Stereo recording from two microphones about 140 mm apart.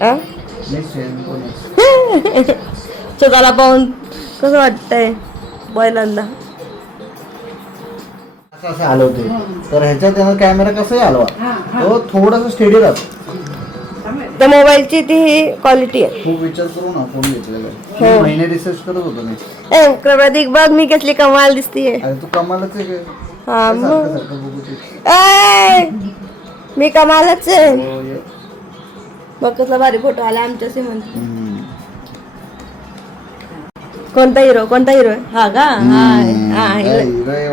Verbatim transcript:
आ? त्याला पाहून कसं वाटतंय बैलांना? असं हलवते तर ह्याच्यात त्याचा कॅमेरा कसं हलवा तो थोडासा स्टेडी राहतो. त्या मोबाईलची ती क्वालिटी आहे. खूप विचार करू ना फोन घेतलेला महिने रिसर्च करत होतो मी. ए प्रदीप बघ मी कसली कमाल दिसतीये. अरे तू कमालच आहे. हा मग ए मी कमालच आहे. बघ कसला भारी फोटो आला आमच्या सीमंत. कोणता हिरो कोणता हिरो? हा का? हा हा हिरो.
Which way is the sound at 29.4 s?
35° right (ahead or behind).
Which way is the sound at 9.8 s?
15° left (ahead or behind).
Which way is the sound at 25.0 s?
20° left (ahead or behind).